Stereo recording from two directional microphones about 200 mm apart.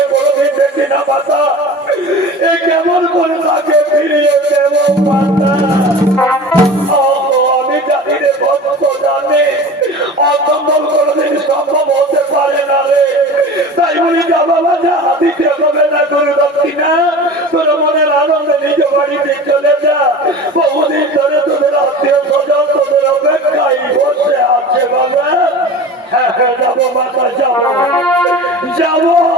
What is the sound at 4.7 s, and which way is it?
Music, 60° right (ahead or behind).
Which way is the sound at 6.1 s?
10° left (ahead or behind).